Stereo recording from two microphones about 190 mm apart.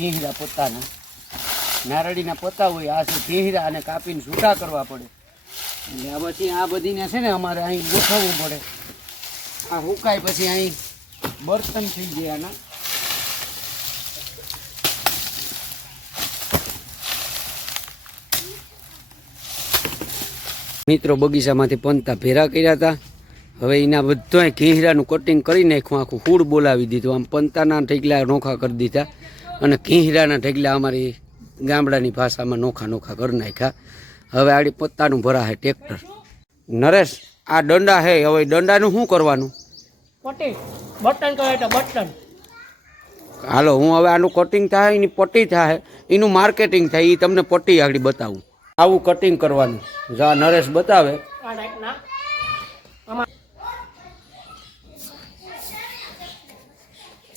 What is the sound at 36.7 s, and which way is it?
Speech, centre (ahead or behind).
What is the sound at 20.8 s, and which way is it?
Speech, centre (ahead or behind).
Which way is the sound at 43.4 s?
Centre (ahead or behind).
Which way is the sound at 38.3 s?
Centre (ahead or behind).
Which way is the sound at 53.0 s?
5° right (ahead or behind).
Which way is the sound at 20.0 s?
40° right (ahead or behind).